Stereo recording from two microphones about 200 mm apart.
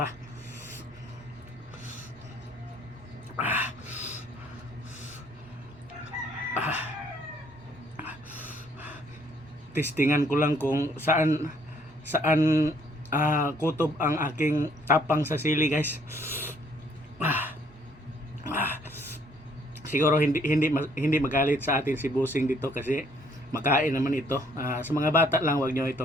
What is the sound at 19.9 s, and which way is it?
Speech, 40° left (ahead or behind).